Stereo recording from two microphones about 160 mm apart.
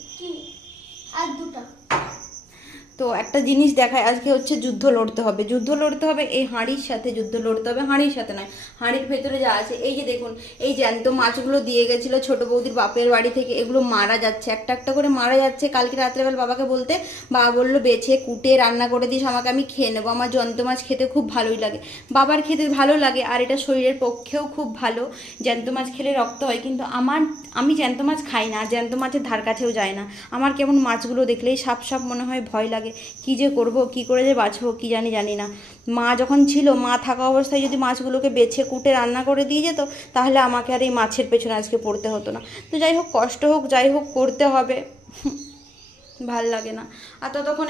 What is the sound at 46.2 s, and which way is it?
A woman's voice, centre (ahead or behind).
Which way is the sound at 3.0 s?
15° left (ahead or behind).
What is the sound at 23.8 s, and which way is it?
A woman's voice, centre (ahead or behind).